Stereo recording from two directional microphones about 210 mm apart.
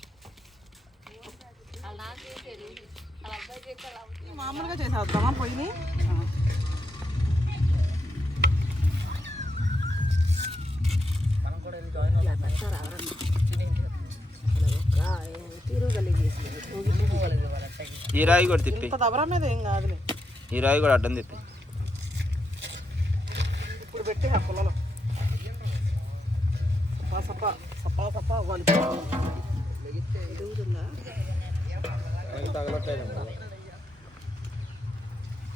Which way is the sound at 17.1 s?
55° right (ahead or behind).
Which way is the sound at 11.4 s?
45° right (ahead or behind).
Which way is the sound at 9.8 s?
60° right (ahead or behind).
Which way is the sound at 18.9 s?
35° right (ahead or behind).